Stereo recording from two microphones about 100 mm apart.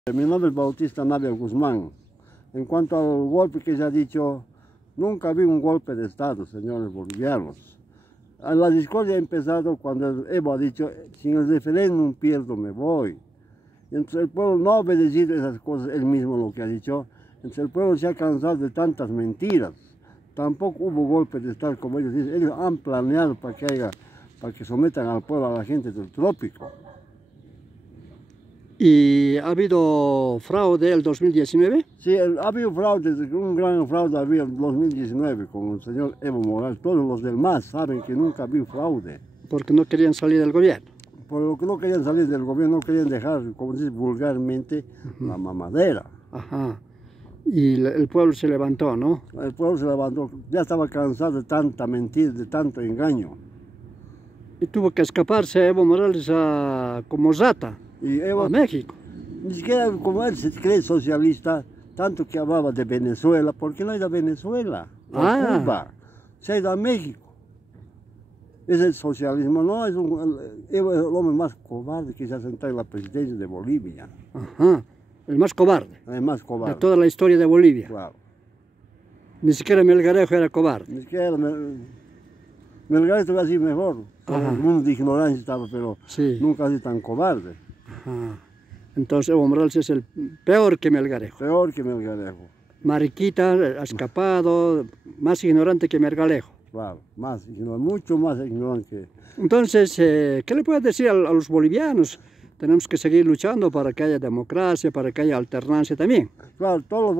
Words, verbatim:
Mi nombre es Bautista Navia Guzmán. En cuanto al golpe que se ha dicho, nunca ha habido un golpe de Estado, señores bolivianos. La discordia ha empezado cuando Evo ha dicho, sin el referéndum pierdo, me voy. Entonces el pueblo no ha obedecido esas cosas, él mismo lo que ha dicho. Entonces el pueblo se ha cansado de tantas mentiras. Tampoco hubo golpe de Estado, como ellos dicen. Ellos han planeado para que haya, para que sometan al pueblo, a la gente del trópico. ¿Y ha habido fraude el dos mil diecinueve? Sí, el, ha habido fraude, un gran fraude ha habido en el dos mil diecinueve con el señor Evo Morales. Todos los demás saben que nunca ha habido fraude. Porque no querían salir del gobierno. Por lo que no querían salir del gobierno, no querían dejar, como se dice vulgarmente, uh-huh. la mamadera. Ajá. Y el pueblo se levantó, ¿no? El pueblo se levantó, ya estaba cansado de tanta mentira, de tanto engaño. Y tuvo que escaparse Evo Morales a como rata. Y Evo, a México. Ni siquiera como él se cree socialista, tanto que hablaba de Venezuela, ¿por qué no ha ido a Venezuela? A ah. Cuba, se ha ido a México. Es el socialismo, no, es un, Evo es el hombre más cobarde que se ha sentado en la presidencia de Bolivia. Ajá, el más cobarde. El más cobarde. De toda la historia de Bolivia. Claro. Ni siquiera Melgarejo era cobarde. Ni siquiera Melgarejo iba a decir mejor. El mundo de ignorancia estaba, pero sí. nunca ha sido tan cobarde. Ajá. Entonces Evo Morales es el peor que Melgarejo. Peor que Melgarejo. Mariquita, ha escapado, más ignorante que Melgarejo. Claro, más, mucho más ignorante. Entonces, eh, ¿qué le puedes decir a, a los bolivianos? Tenemos que seguir luchando para que haya democracia, para que haya alternancia también. Claro, todos los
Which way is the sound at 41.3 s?
25° left (ahead or behind).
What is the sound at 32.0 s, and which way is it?
Speech, 15° left (ahead or behind).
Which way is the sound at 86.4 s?
20° left (ahead or behind).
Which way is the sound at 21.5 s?
30° left (ahead or behind).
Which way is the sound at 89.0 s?
Centre (ahead or behind).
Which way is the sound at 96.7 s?
30° left (ahead or behind).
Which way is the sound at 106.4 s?
20° left (ahead or behind).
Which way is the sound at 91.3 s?
25° left (ahead or behind).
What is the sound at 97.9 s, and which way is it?
Speech, 25° left (ahead or behind).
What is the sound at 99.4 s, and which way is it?
Speech, centre (ahead or behind).